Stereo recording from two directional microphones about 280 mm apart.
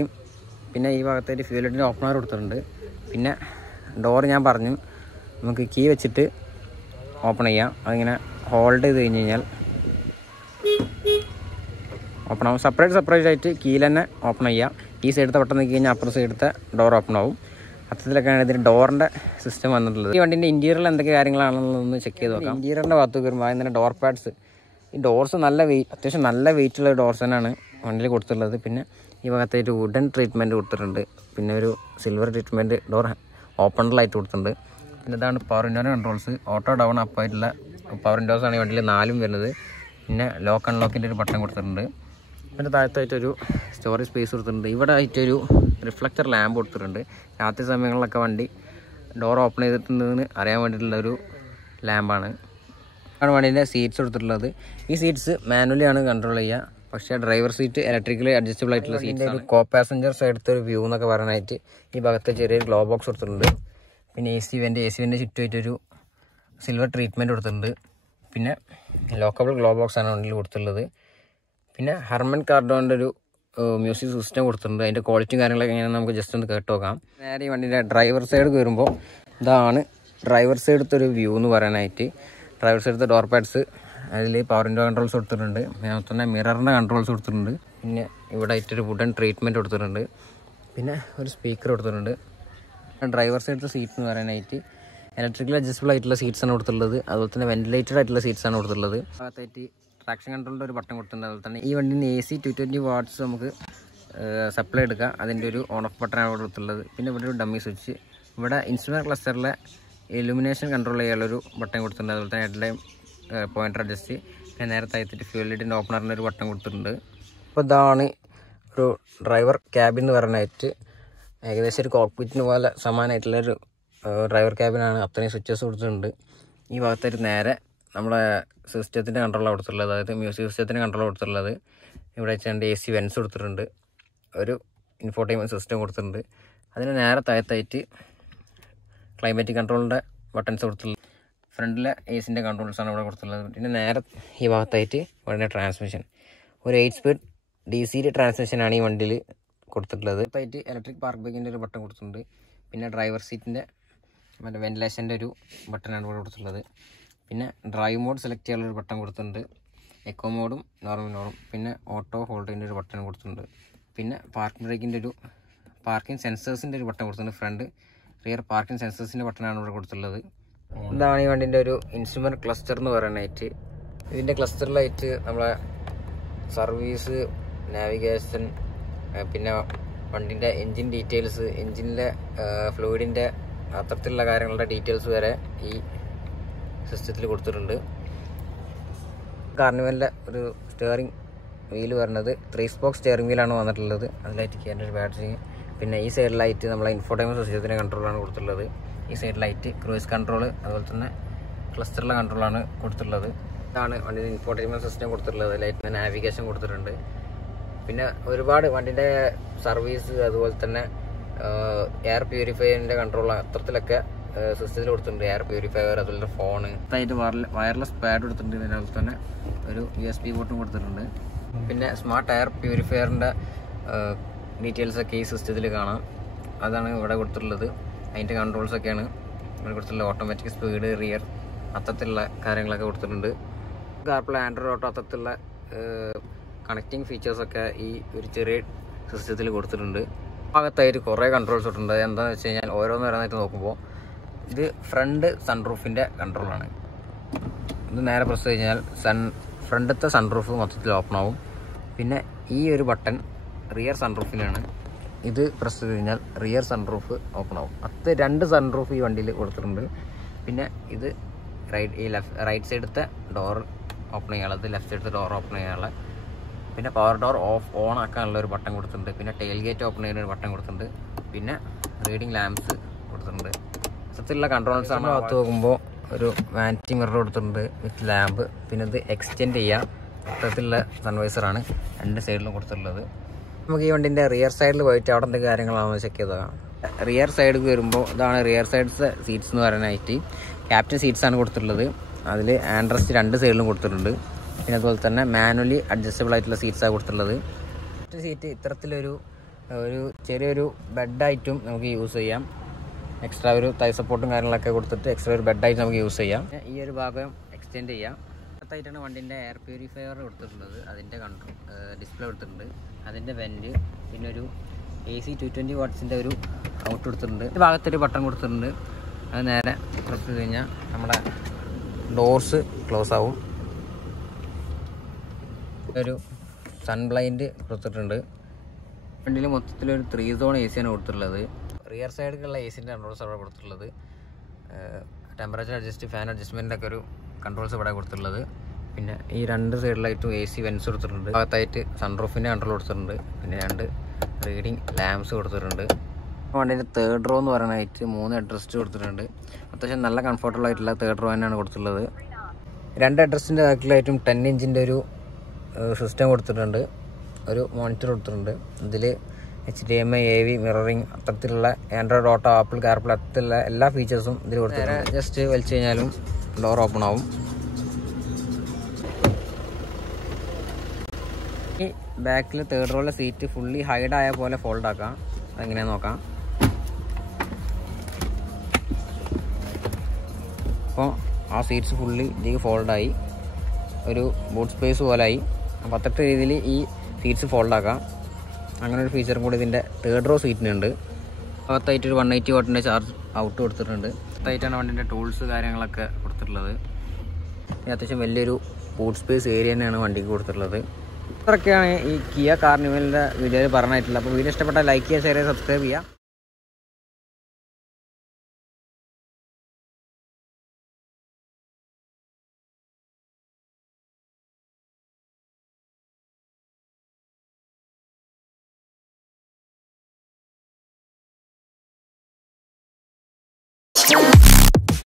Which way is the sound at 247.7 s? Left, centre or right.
Centre.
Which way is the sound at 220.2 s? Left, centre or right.
Centre.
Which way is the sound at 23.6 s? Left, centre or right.
Centre.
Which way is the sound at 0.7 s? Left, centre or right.
Centre.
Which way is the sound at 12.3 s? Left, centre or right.
Centre.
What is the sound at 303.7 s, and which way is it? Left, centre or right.
Speech, centre.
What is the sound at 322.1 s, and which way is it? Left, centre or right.
Speech, centre.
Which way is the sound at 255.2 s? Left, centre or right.
Centre.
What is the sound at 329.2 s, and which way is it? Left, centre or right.
Speech, centre.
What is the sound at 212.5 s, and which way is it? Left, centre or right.
Speech, centre.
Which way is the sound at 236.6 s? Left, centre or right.
Centre.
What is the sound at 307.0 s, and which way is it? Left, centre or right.
Speech, centre.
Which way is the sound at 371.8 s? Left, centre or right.
Centre.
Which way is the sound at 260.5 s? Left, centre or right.
Centre.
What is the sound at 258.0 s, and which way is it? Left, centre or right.
Speech, centre.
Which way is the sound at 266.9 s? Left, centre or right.
Centre.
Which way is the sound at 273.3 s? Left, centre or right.
Centre.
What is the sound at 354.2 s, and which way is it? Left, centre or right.
Speech, centre.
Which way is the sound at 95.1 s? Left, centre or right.
Centre.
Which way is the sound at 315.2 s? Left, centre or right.
Centre.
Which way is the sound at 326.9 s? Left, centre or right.
Centre.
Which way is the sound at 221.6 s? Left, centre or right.
Centre.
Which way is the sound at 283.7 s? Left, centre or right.
Centre.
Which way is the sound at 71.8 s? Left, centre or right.
Centre.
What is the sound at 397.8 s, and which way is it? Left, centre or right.
Speech, centre.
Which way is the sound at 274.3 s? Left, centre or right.
Centre.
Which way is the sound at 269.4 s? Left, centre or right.
Centre.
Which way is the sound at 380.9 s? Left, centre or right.
Centre.